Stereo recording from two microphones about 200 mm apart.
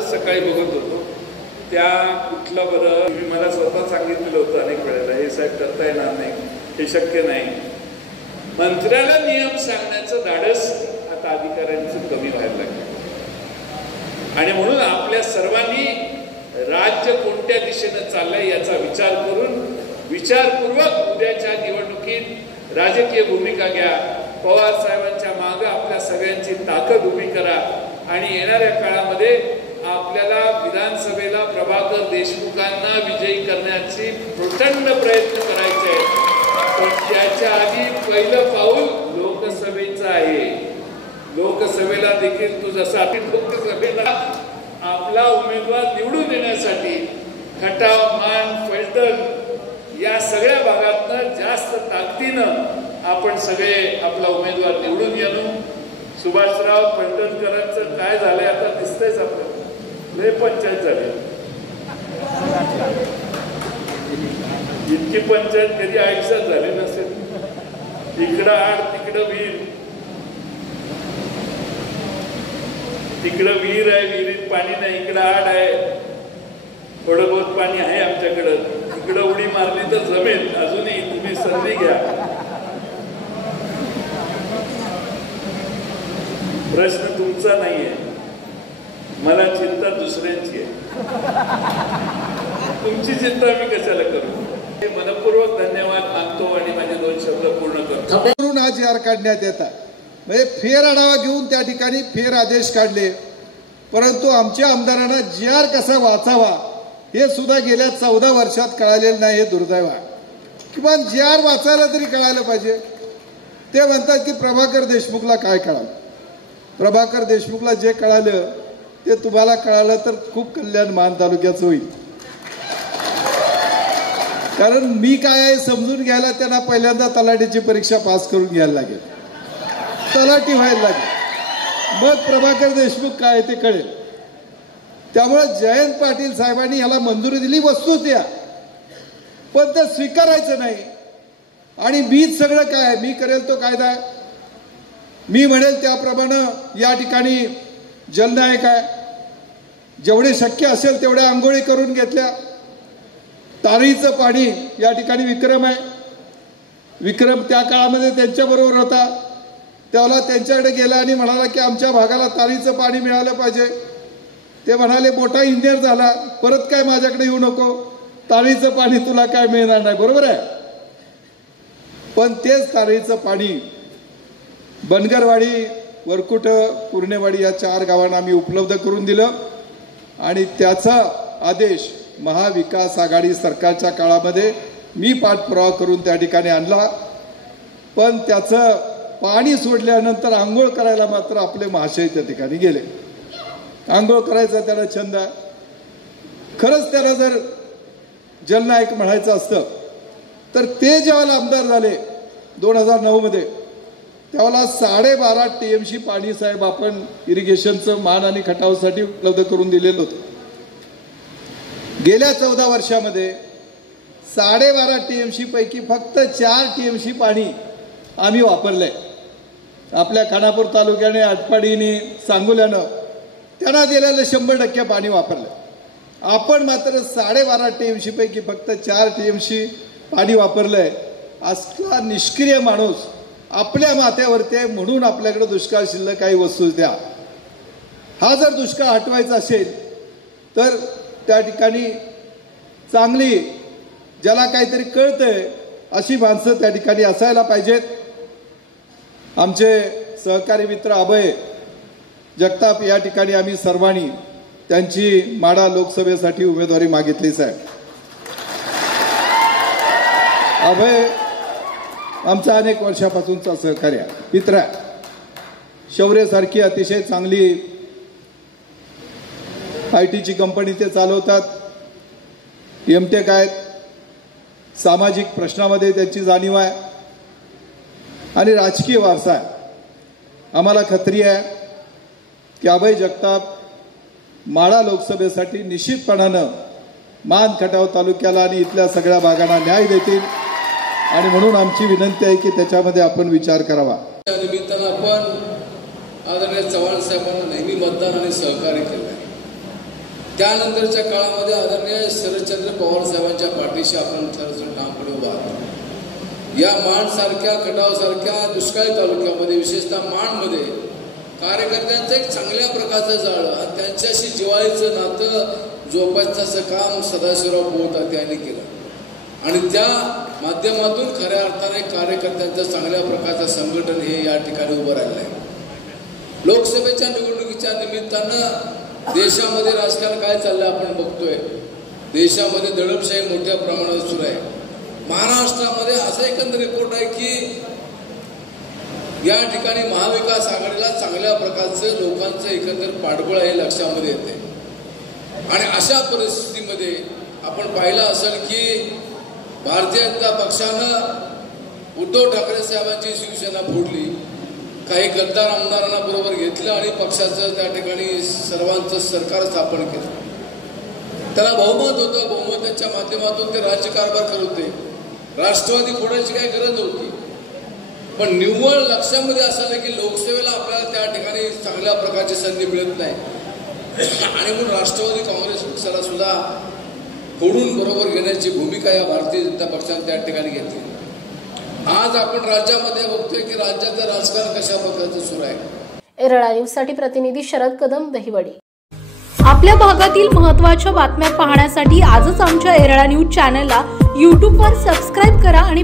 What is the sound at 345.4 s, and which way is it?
A man's voice, 60° right (ahead or behind).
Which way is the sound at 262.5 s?
70° right (ahead or behind).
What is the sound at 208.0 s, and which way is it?
A man's voice, 70° right (ahead or behind).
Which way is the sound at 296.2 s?
60° right (ahead or behind).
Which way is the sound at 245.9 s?
75° right (ahead or behind).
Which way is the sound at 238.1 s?
75° right (ahead or behind).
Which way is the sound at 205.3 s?
65° right (ahead or behind).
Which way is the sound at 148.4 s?
45° right (ahead or behind).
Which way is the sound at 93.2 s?
65° right (ahead or behind).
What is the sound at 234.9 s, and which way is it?
A man's voice, 75° right (ahead or behind).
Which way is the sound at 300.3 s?
60° right (ahead or behind).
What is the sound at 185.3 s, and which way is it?
A man's voice, 45° right (ahead or behind).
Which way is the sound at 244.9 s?
45° right (ahead or behind).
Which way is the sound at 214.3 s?
75° right (ahead or behind).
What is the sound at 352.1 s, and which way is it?
A man's voice, 60° right (ahead or behind).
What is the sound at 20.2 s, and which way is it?
A man's voice, 65° right (ahead or behind).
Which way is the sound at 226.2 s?
75° right (ahead or behind).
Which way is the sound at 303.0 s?
65° right (ahead or behind).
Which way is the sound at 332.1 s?
60° right (ahead or behind).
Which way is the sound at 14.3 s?
65° right (ahead or behind).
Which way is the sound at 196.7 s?
80° right.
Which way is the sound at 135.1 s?
50° right (ahead or behind).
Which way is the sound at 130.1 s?
45° right (ahead or behind).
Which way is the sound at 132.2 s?
45° right (ahead or behind).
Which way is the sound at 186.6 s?
75° right (ahead or behind).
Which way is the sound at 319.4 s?
60° right (ahead or behind).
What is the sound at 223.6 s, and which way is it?
A man's voice, 80° right.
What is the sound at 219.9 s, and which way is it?
A man's voice, 75° right (ahead or behind).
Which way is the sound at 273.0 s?
75° right (ahead or behind).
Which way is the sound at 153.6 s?
45° right (ahead or behind).